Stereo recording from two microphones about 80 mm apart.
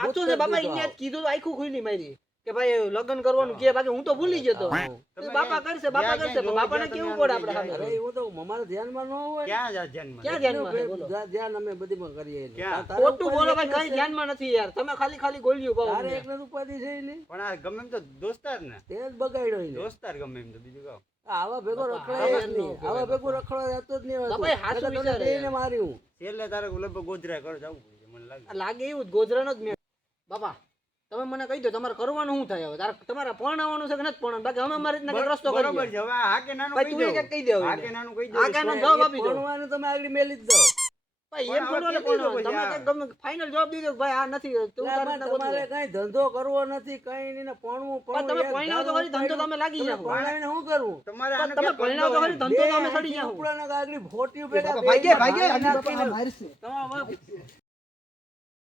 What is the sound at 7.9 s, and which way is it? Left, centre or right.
Speech, right.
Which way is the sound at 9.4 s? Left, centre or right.
Centre.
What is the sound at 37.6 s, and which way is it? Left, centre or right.
Speech, left.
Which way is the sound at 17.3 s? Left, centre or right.
Left.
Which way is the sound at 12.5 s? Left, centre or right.
Centre.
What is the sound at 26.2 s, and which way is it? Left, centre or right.
Speech, left.